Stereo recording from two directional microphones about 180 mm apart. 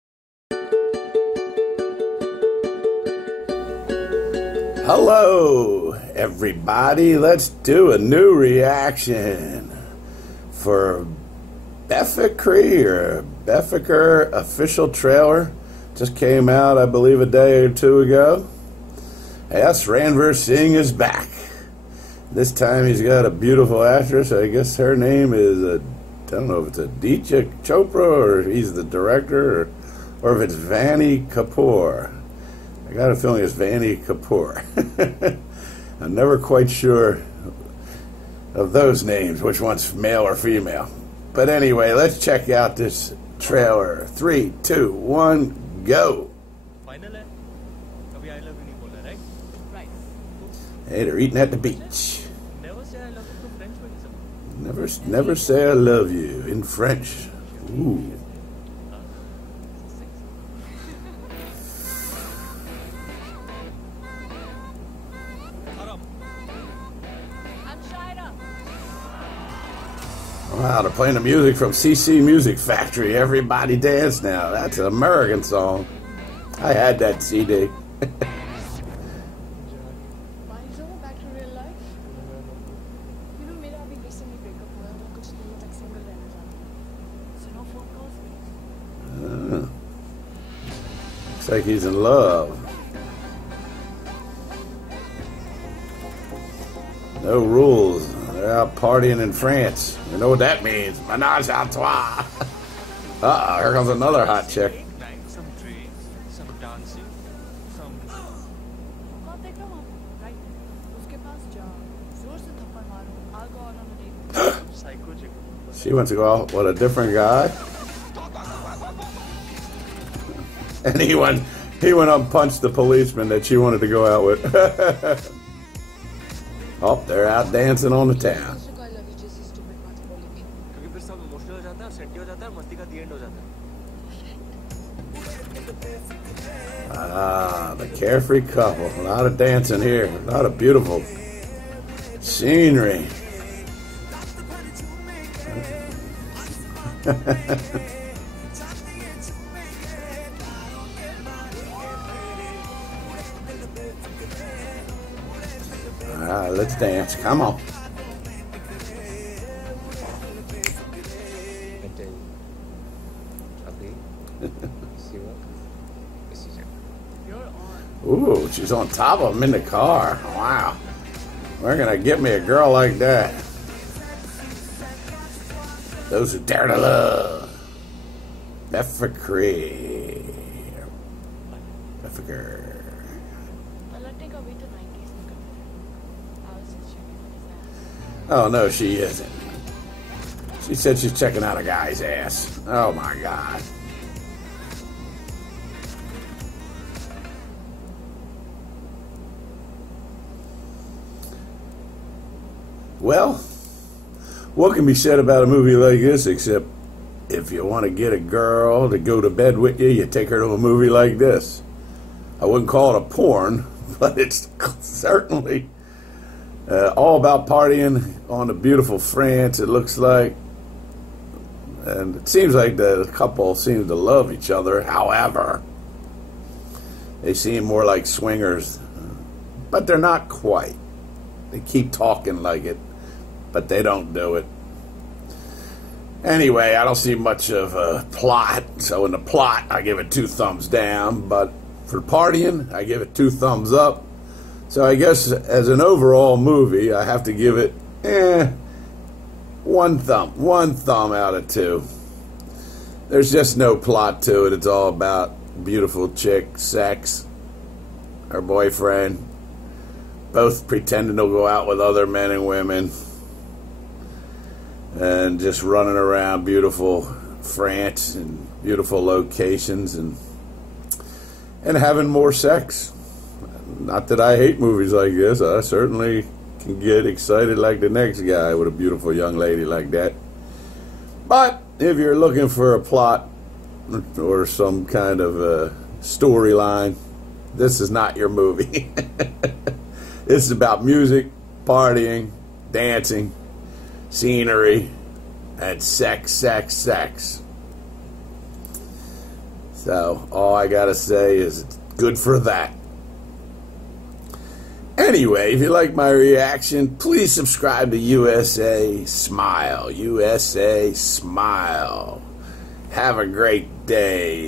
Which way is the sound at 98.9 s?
25° right (ahead or behind).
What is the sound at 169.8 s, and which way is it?
Speech, centre (ahead or behind).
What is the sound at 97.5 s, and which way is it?
Speech, centre (ahead or behind).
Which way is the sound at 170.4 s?
15° right (ahead or behind).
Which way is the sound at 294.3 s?
15° right (ahead or behind).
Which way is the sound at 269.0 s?
20° right (ahead or behind).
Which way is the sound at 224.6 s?
15° right (ahead or behind).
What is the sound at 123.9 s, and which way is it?
Speech, centre (ahead or behind).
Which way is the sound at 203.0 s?
15° right (ahead or behind).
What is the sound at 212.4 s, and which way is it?
Speech, 15° right (ahead or behind).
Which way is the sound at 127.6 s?
15° right (ahead or behind).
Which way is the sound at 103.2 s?
20° right (ahead or behind).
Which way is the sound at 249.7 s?
15° right (ahead or behind).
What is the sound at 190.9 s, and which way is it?
A man's voice, 20° right (ahead or behind).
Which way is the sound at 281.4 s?
15° right (ahead or behind).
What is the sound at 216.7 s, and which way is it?
Speech, 15° right (ahead or behind).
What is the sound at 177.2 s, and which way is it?
Burping, centre (ahead or behind).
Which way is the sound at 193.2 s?
20° right (ahead or behind).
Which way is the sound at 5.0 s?
15° right (ahead or behind).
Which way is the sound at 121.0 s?
20° right (ahead or behind).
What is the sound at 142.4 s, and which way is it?
Speech, 15° right (ahead or behind).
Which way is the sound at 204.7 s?
15° right (ahead or behind).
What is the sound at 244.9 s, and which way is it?
Speech, 15° right (ahead or behind).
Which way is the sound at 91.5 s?
15° right (ahead or behind).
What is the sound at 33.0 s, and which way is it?
Speech, 15° right (ahead or behind).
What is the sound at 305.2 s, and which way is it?
Speech, 15° right (ahead or behind).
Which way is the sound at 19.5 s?
20° right (ahead or behind).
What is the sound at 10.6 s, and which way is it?
Speech, 15° right (ahead or behind).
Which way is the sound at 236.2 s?
15° right (ahead or behind).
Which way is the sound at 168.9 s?
20° right (ahead or behind).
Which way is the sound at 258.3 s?
20° right (ahead or behind).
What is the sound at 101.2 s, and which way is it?
Speech, 20° right (ahead or behind).